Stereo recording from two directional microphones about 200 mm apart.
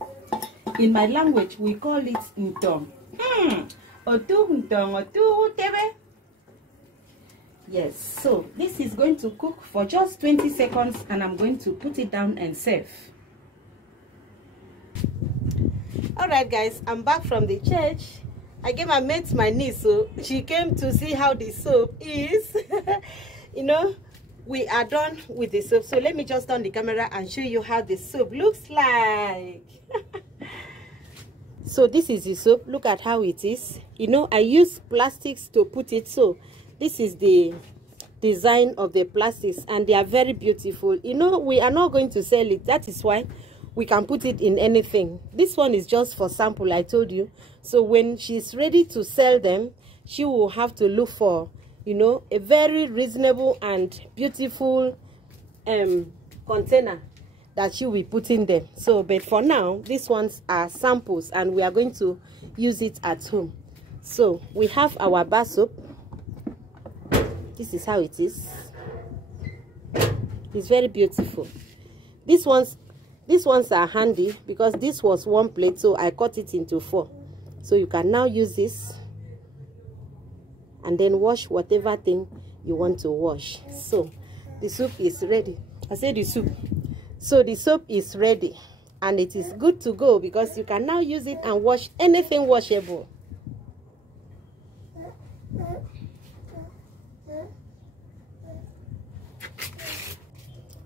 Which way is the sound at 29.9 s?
Centre (ahead or behind).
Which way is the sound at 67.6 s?
20° right (ahead or behind).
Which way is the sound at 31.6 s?
20° right (ahead or behind).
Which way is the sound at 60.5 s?
25° right (ahead or behind).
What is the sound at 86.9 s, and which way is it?
Speech, 20° right (ahead or behind).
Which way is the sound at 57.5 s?
20° right (ahead or behind).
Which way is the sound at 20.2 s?
Centre (ahead or behind).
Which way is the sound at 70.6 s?
25° right (ahead or behind).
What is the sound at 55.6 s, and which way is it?
Speech, 35° right (ahead or behind).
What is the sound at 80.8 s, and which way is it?
Speech, 20° right (ahead or behind).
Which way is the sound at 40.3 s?
25° right (ahead or behind).